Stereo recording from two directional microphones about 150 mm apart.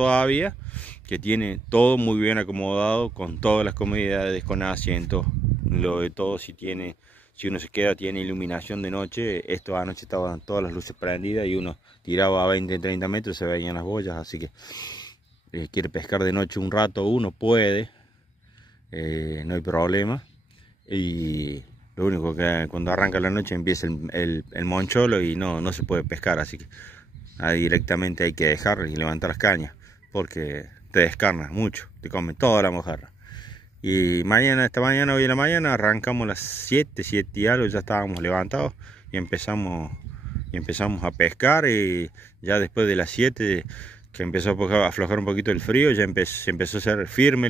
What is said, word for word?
todavía, que tiene todo muy bien acomodado, con todas las comodidades, con asientos, lo de todo. Si tiene, si uno se queda, tiene iluminación de noche. Esto anoche estaban todas las luces prendidas y uno tiraba a veinte, treinta metros, se veían las boyas, así que eh, quiere pescar de noche un rato, uno puede, eh, no hay problema. Y lo único que cuando arranca la noche empieza el, el, el moncholo y no, no se puede pescar, así que ahí directamente hay que dejar y levantar las cañas, porque te descarnas mucho, te come toda la mojarra. Y mañana, esta mañana, hoy en la mañana, arrancamos a las siete, siete y algo, ya estábamos levantados y empezamos, y empezamos a pescar. Y ya después de las siete, que empezó a aflojar un poquito el frío, ya empe se empezó a hacer firme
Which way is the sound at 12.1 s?
30° left (ahead or behind).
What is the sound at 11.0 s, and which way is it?
Speech, 35° left (ahead or behind).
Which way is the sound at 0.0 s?
10° left (ahead or behind).